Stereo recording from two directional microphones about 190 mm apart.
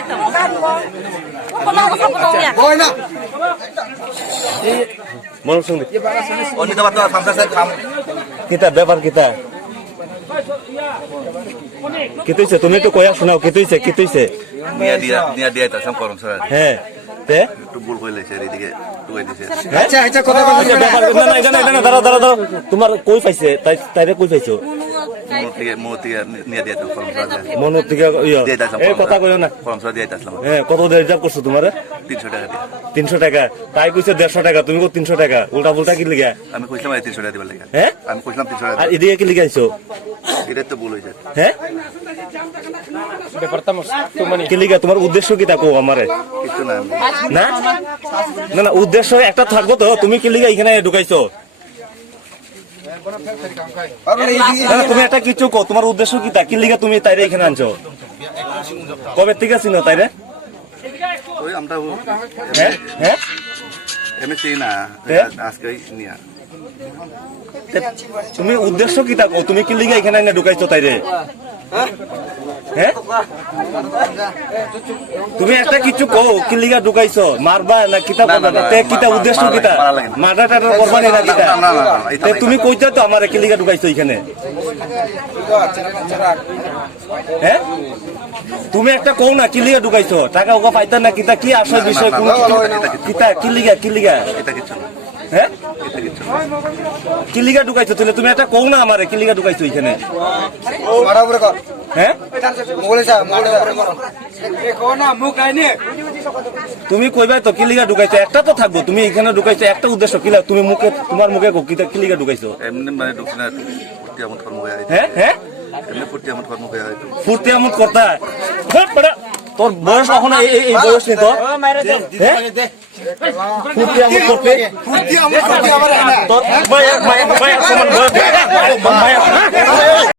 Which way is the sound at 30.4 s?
45° right (ahead or behind).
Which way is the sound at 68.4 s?
50° right (ahead or behind).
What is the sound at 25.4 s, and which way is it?
A man's voice, centre (ahead or behind).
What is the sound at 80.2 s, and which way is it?
Speech, 50° right (ahead or behind).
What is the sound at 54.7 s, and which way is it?
Speech, 20° right (ahead or behind).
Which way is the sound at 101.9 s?
55° right (ahead or behind).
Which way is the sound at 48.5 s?
50° right (ahead or behind).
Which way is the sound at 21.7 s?
25° right (ahead or behind).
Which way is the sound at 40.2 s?
20° left (ahead or behind).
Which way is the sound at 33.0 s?
45° right (ahead or behind).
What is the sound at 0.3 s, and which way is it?
Chatter, 15° left (ahead or behind).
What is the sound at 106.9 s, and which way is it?
Speech, 55° right (ahead or behind).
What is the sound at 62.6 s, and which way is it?
A man's voice, 45° right (ahead or behind).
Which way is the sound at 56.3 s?
40° right (ahead or behind).